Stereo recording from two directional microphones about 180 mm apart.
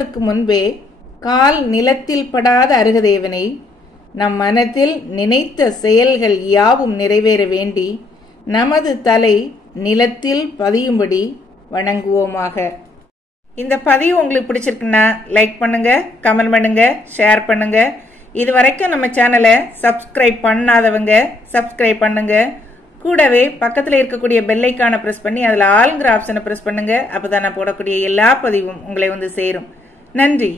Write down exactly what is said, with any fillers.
முன்பே கால் நிலத்தில் படாத அருகதேவனை நம் மனத்தில் நினைத்த செயல்கள் யாவும் நிறைவேற வேண்டி நமது தலை நிலத்தில் பதியும்படி வணங்குவோமாக. இந்த பதிவு உங்களுக்கு பிடிச்சிருக்குன்னா லைக் பண்ணுங்க, கமெண்ட் பண்ணுங்க, ஷேர் பண்ணுங்க. இது வரைக்கும் நம்ம சேனலை சப்ஸ்கிரைப் பண்ணாதவங்க சப்ஸ்கிரைப் பண்ணுங்க. கூடவே பக்கத்தில் இருக்கக்கூடிய பெல் ஐக்கானை பிரஸ் பண்ணி அதில் ஆளுங்கிற ஆப்ஷனை பிரஸ் பண்ணுங்க. அப்பதான் நான் போடக்கூடிய எல்லா பதிவும் உங்களை வந்து சேரும். நன்றி.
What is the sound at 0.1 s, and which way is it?
A woman's voice, 20° left (ahead or behind).